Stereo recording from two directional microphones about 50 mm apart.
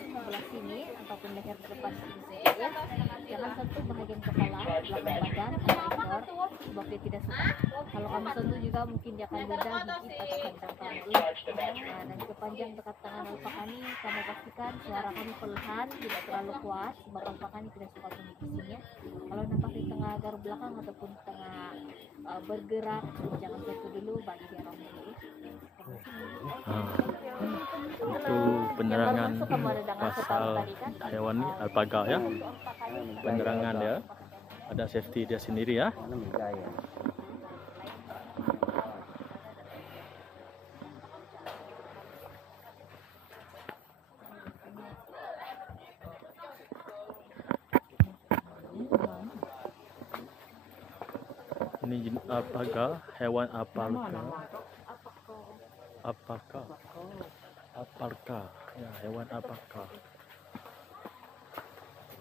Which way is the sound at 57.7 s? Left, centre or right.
Centre.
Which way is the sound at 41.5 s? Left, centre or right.
Centre.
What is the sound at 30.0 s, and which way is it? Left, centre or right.
Speech, centre.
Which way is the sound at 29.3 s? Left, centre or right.
Right.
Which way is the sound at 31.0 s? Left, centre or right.
Centre.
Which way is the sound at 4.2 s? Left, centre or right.
Left.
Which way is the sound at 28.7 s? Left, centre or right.
Centre.